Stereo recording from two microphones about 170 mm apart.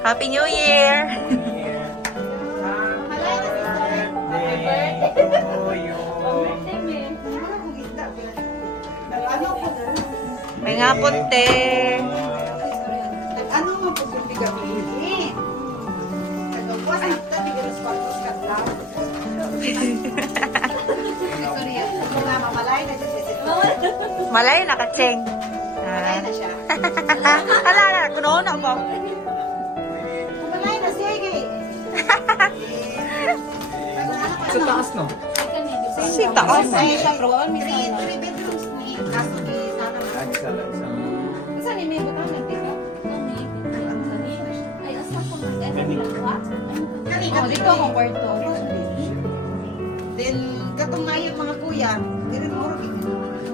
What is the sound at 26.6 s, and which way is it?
Speech, 15° left (ahead or behind).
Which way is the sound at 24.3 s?
15° left (ahead or behind).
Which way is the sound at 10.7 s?
5° left (ahead or behind).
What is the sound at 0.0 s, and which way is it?
Speech, 5° left (ahead or behind).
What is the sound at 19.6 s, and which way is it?
Music, 5° left (ahead or behind).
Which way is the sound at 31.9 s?
20° left (ahead or behind).